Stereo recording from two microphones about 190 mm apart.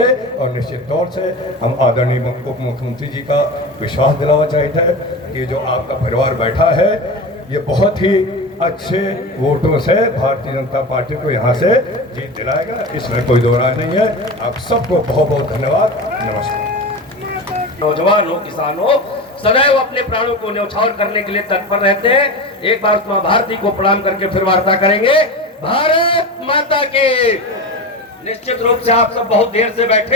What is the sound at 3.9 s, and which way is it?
A man's voice, 25° left (ahead or behind).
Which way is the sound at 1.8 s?
30° left (ahead or behind).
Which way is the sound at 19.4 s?
30° left (ahead or behind).